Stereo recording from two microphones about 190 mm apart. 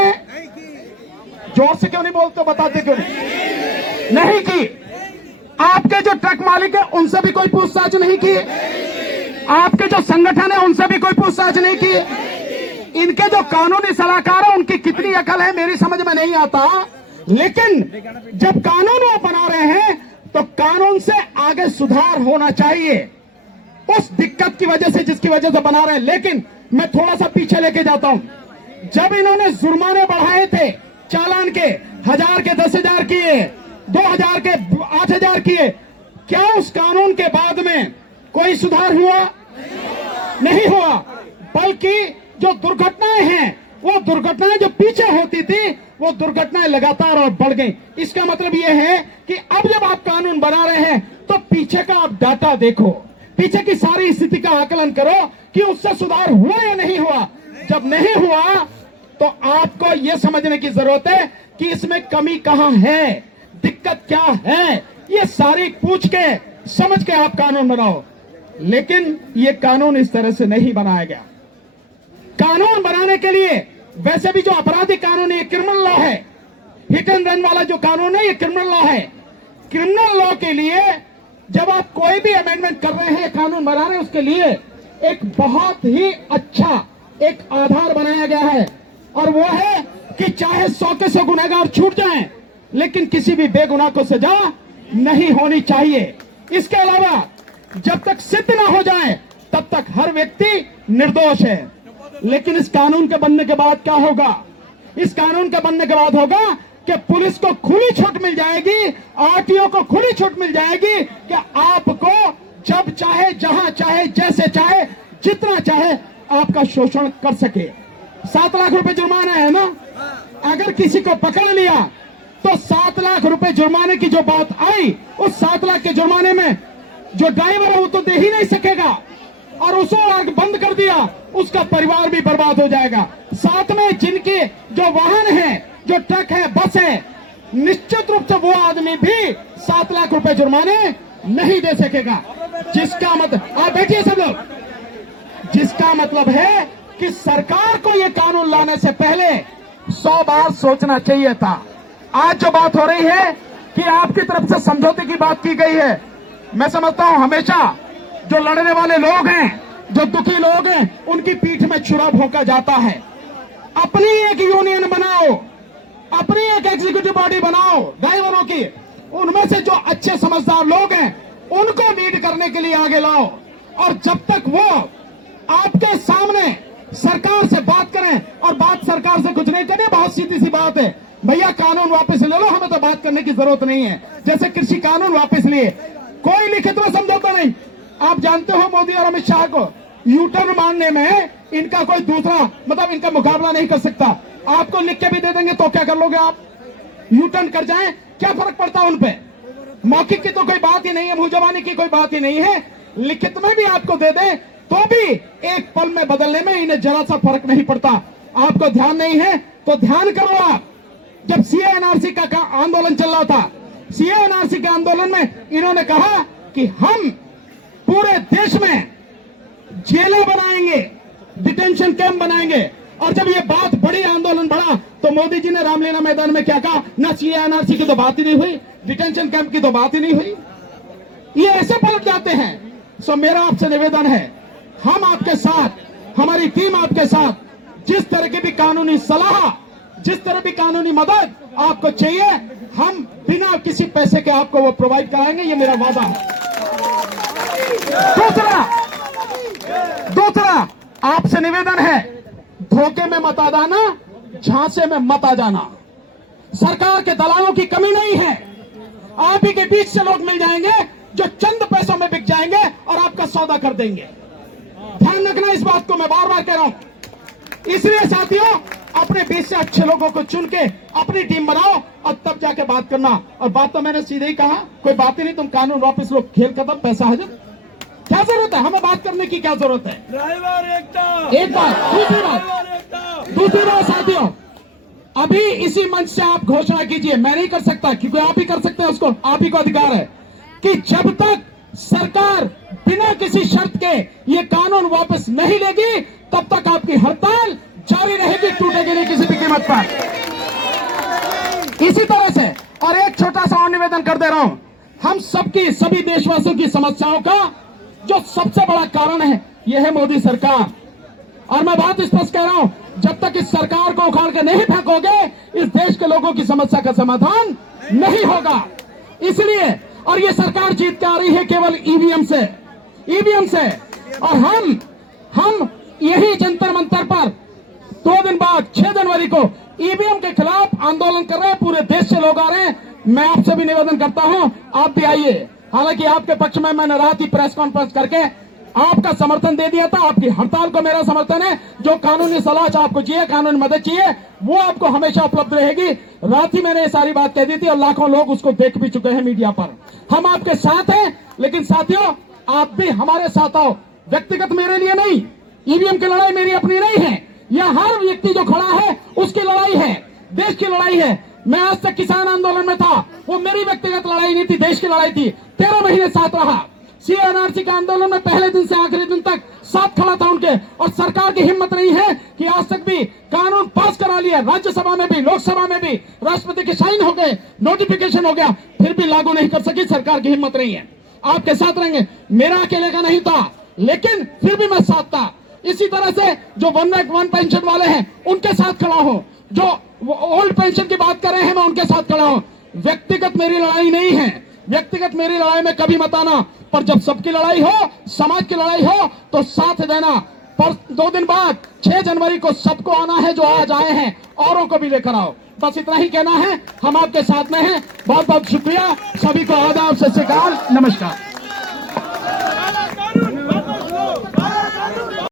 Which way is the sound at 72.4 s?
40° right (ahead or behind).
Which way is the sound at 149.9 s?
25° right (ahead or behind).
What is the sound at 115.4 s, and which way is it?
A man's voice, 40° right (ahead or behind).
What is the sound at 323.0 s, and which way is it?
A man's voice, 30° right (ahead or behind).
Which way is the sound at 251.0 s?
Centre (ahead or behind).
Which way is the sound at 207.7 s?
40° right (ahead or behind).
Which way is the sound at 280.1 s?
45° left (ahead or behind).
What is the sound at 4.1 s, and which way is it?
A man's voice, 10° right (ahead or behind).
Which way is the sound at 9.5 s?
10° left (ahead or behind).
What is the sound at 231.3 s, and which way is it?
A man's voice, 35° right (ahead or behind).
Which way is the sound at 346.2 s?
30° right (ahead or behind).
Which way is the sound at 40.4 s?
40° right (ahead or behind).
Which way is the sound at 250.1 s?
20° left (ahead or behind).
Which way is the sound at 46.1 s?
45° right (ahead or behind).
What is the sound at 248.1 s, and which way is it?
Speech, 5° left (ahead or behind).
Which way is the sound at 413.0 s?
10° right (ahead or behind).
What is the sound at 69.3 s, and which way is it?
A man's voice, 40° right (ahead or behind).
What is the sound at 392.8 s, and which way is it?
A man's voice, 30° right (ahead or behind).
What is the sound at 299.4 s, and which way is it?
A man's voice, 15° right (ahead or behind).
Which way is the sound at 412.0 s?
5° right (ahead or behind).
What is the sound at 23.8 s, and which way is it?
A man's voice, 45° right (ahead or behind).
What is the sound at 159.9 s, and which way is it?
A man's voice, 25° right (ahead or behind).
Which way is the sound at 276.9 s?
35° right (ahead or behind).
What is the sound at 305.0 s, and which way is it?
A man's voice, 20° right (ahead or behind).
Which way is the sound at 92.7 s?
40° right (ahead or behind).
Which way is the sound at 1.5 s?
35° right (ahead or behind).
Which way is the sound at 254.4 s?
25° right (ahead or behind).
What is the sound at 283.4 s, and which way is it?
A man's voice, 35° right (ahead or behind).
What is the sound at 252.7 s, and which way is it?
Speech, 20° right (ahead or behind).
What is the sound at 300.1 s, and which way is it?
Run, 60° left (ahead or behind).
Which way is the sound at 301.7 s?
25° left (ahead or behind).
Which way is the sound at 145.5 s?
40° right (ahead or behind).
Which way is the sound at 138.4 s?
40° right (ahead or behind).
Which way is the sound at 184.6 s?
40° right (ahead or behind).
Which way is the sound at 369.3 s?
30° right (ahead or behind).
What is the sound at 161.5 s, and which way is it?
A man's voice, 40° right (ahead or behind).